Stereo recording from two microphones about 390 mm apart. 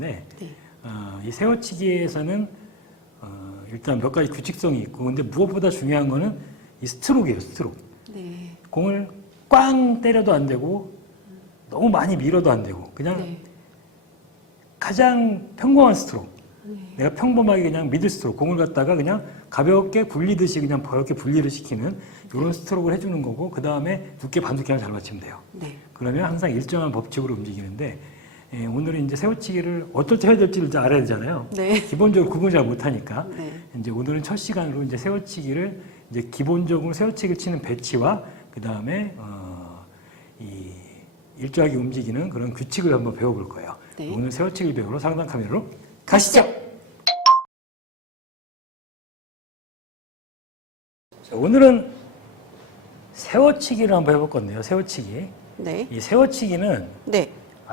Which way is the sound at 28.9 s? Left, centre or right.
Left.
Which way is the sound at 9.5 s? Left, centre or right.
Left.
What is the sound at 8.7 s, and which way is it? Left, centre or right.
Speech, left.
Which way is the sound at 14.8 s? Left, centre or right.
Left.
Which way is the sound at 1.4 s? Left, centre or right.
Left.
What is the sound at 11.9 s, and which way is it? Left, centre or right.
A man's voice, left.